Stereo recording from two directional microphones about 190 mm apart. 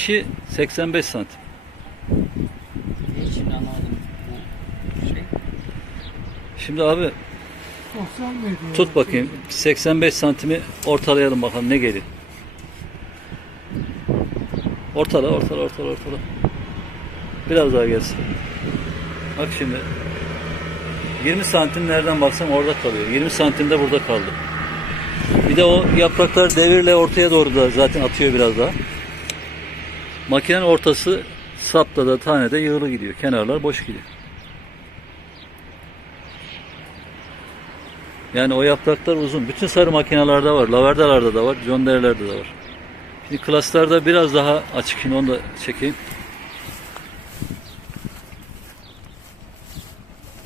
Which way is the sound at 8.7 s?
5° left (ahead or behind).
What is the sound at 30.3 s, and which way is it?
Speech, 5° left (ahead or behind).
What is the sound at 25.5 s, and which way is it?
Speech, centre (ahead or behind).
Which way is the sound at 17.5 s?
10° left (ahead or behind).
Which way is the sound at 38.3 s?
10° left (ahead or behind).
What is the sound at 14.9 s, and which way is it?
Speech, centre (ahead or behind).